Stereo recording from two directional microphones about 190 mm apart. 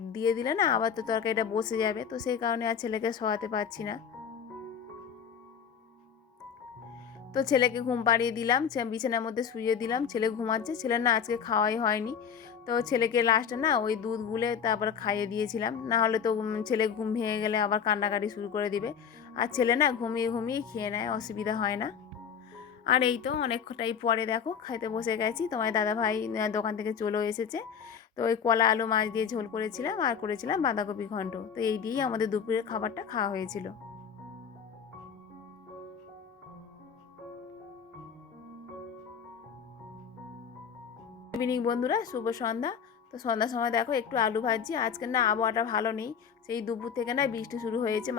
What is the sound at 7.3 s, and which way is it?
A woman's voice, 20° left (ahead or behind).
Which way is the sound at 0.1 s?
20° left (ahead or behind).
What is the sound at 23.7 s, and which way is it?
A woman's voice, 25° left (ahead or behind).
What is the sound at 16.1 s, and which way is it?
A woman's voice, 20° left (ahead or behind).